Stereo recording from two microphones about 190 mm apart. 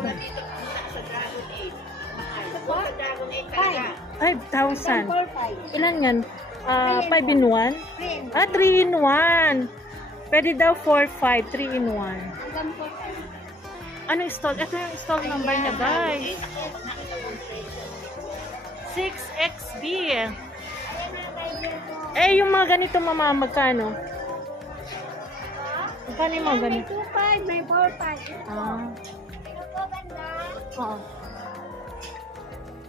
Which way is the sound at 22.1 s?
5° left (ahead or behind).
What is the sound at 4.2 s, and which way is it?
A woman's voice, 15° left (ahead or behind).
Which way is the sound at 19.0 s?
Centre (ahead or behind).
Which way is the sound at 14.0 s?
10° left (ahead or behind).